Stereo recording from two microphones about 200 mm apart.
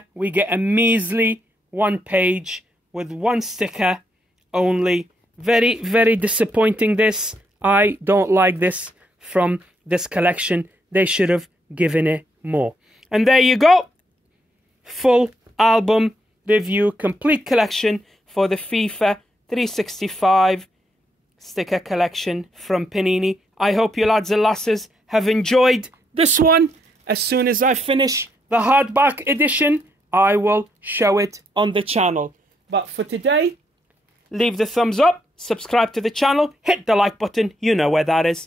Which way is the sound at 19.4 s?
Centre (ahead or behind).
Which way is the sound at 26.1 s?
35° right (ahead or behind).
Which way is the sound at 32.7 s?
60° right (ahead or behind).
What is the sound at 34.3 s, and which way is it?
A woman's voice, centre (ahead or behind).